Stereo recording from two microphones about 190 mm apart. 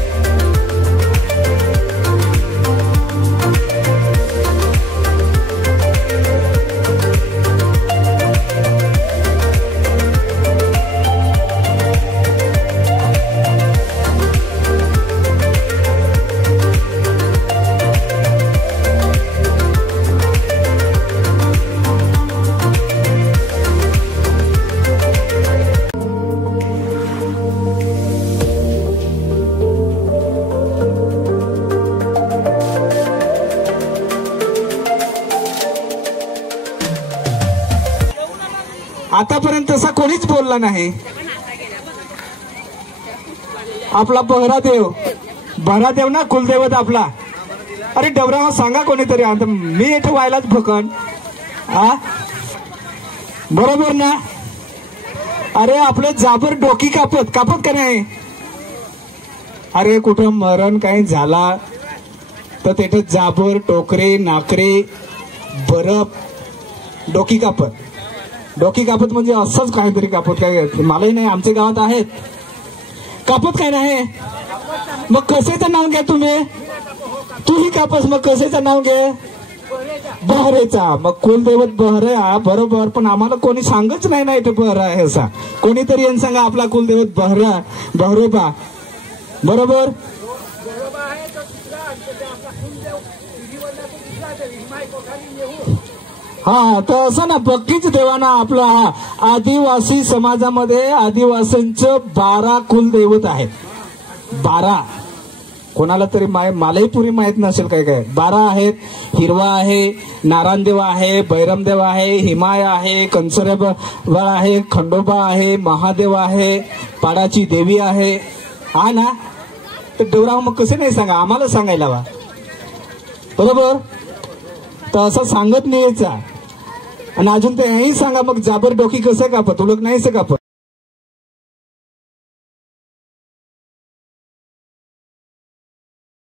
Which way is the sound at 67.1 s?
35° right (ahead or behind).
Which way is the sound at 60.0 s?
30° right (ahead or behind).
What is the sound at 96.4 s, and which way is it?
A man's voice, 25° right (ahead or behind).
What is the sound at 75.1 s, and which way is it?
A man's voice, 30° right (ahead or behind).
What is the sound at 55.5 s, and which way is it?
Speech, 30° right (ahead or behind).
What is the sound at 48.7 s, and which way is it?
Speech, 30° right (ahead or behind).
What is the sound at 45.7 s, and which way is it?
Speech, 30° right (ahead or behind).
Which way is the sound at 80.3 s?
30° right (ahead or behind).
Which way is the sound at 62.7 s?
35° right (ahead or behind).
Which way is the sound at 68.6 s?
30° right (ahead or behind).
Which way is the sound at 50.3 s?
30° right (ahead or behind).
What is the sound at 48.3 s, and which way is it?
Speech, 45° right (ahead or behind).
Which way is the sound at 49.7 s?
45° right (ahead or behind).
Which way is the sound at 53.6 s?
30° right (ahead or behind).